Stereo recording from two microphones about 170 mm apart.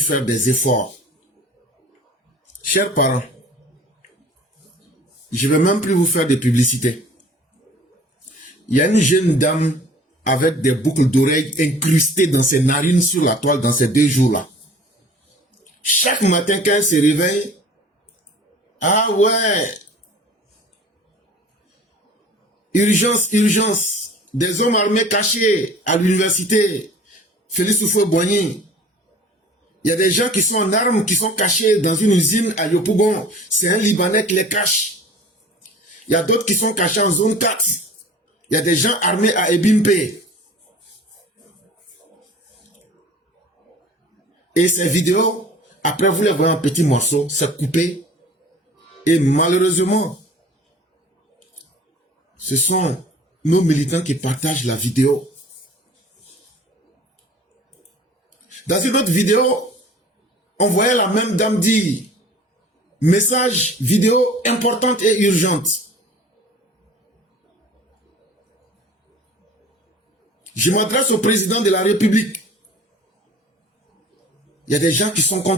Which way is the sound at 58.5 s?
50° left (ahead or behind).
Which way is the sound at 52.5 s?
45° left (ahead or behind).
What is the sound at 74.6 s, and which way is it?
Music, 50° left (ahead or behind).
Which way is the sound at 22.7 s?
45° left (ahead or behind).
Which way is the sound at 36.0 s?
50° left (ahead or behind).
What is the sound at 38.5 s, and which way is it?
Speech, 50° left (ahead or behind).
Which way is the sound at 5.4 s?
50° left (ahead or behind).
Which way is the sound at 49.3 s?
45° left (ahead or behind).